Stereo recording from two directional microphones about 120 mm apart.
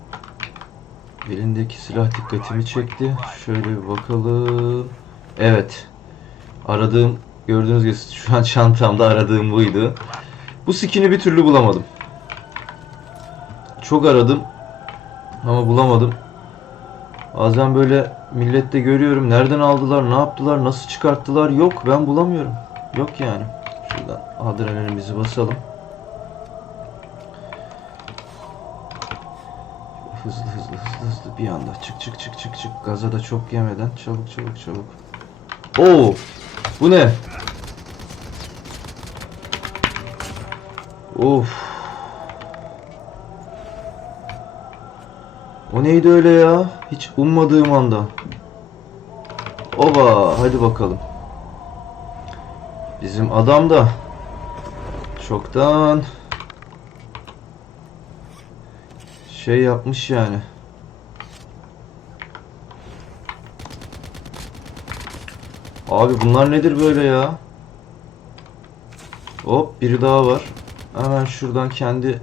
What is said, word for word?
Elindeki silah dikkatimi çekti. Şöyle bir bakalım. Evet. Aradığım, gördüğünüz gibi şu an çantamda aradığım buydu. Bu skin'i bir türlü bulamadım. Çok aradım ama bulamadım. Bazen böyle millette görüyorum. Nereden aldılar, ne yaptılar, nasıl çıkarttılar? Yok, ben bulamıyorum. Yok yani. Şuradan adrenalinimizi basalım. Hızlı hızlı hızlı hızlı bir anda çık çık çık çık çık. Gaza da çok yemeden çabuk çabuk çabuk. Oo! Bu ne? Of! O neydi öyle ya? Hiç ummadığım anda. Oba! Hadi bakalım. Bizim adam da çoktan şey yapmış yani. Abi bunlar nedir böyle ya? Hop, biri daha var. Hemen şuradan kendi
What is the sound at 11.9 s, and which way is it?
Music, 20° right (ahead or behind).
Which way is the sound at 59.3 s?
Centre (ahead or behind).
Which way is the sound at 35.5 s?
20° right (ahead or behind).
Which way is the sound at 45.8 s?
Centre (ahead or behind).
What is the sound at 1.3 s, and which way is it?
Speech, centre (ahead or behind).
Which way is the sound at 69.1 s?
25° right (ahead or behind).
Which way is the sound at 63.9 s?
Centre (ahead or behind).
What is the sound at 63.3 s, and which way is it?
Typing, 20° right (ahead or behind).